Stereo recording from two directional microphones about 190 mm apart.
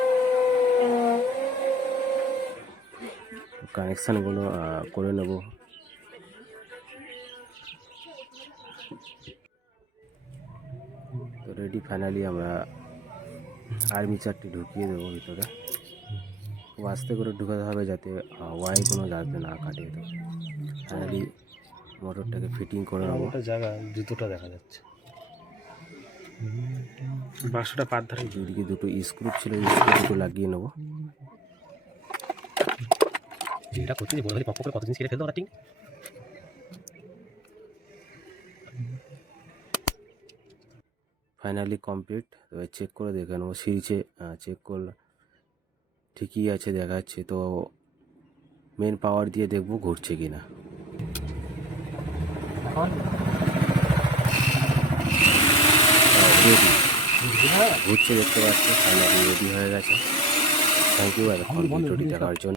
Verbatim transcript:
কানেকশানগুলো করে নেব। তো রেডি, ফাইনালি আমরা আর্মিচারটি ঢুকিয়ে দেবো ভিতরে। আস্তে করে ঢুকাতে হবে যাতে ওয়াই কোনো যাতে না কাটে। তো ফাইনালি মোটরটাকে ফিটিং করে নেবো। জায়গা জুতোটা দেখা যাচ্ছে, বাক্সটা পার ধারে দুদিকে দুটো স্ক্রু ছিল, স্ক্রু দুটো লাগিয়ে নেবো। যেটা করতে যে বড় পক্ষ করে কত জিনিস কেটে ফেলতে ঠিক ফাইনালি কমপ্লিট। এবার চেক করে দেখে নেবো, সিরিজে চেক করলে ঠিকই আছে দেখা যাচ্ছে। তো মেন পাওয়ার দিয়ে দেখবো ঘুরছে কি না। ঘুরছে দেখতে পাচ্ছি, ফাইনালি রেডি হয়ে গেছে। থ্যাংক ইউ ভিডিওটি দেখার জন্য।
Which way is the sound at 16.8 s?
20° right (ahead or behind).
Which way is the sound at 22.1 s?
20° right (ahead or behind).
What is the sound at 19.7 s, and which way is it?
Music, 55° left (ahead or behind).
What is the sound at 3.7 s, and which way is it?
Speech, 20° right (ahead or behind).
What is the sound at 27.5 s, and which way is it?
Speech, centre (ahead or behind).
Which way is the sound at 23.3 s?
20° left (ahead or behind).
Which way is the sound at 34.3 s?
10° right (ahead or behind).